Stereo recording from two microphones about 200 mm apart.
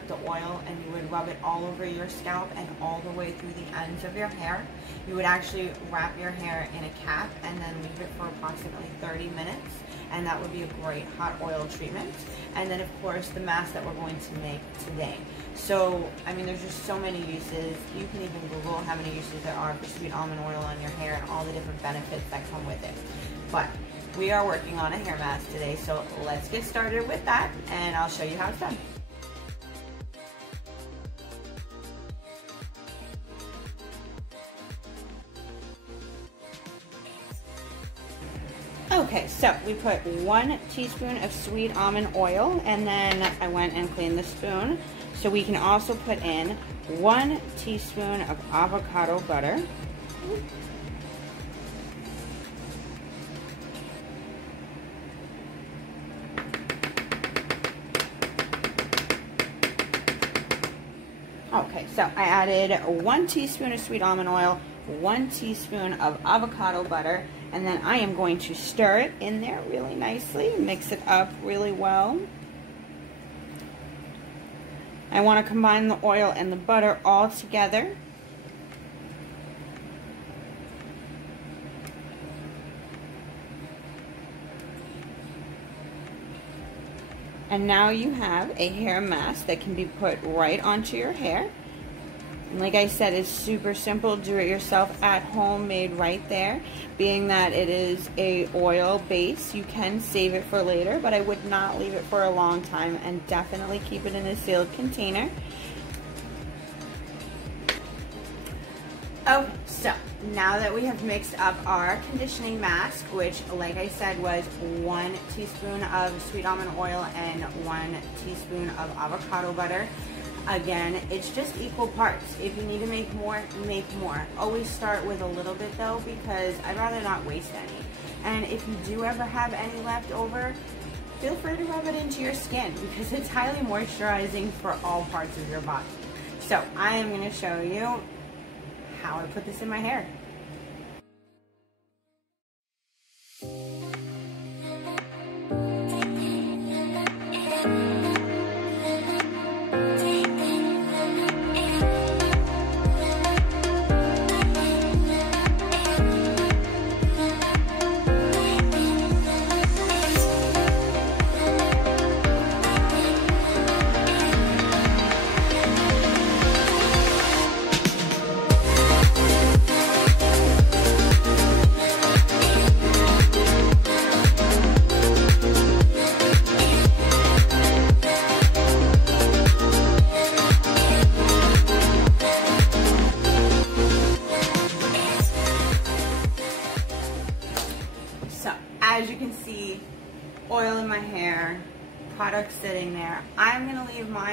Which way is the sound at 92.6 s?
40° right (ahead or behind).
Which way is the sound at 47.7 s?
30° right (ahead or behind).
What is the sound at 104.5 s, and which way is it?
A woman's voice, 35° right (ahead or behind).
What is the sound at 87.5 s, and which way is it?
A woman's voice, 40° right (ahead or behind).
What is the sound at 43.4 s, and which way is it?
Speech, 35° right (ahead or behind).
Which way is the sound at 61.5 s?
15° right (ahead or behind).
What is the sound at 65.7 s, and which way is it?
A woman's voice, 30° right (ahead or behind).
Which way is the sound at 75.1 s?
40° right (ahead or behind).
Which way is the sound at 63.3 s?
40° right (ahead or behind).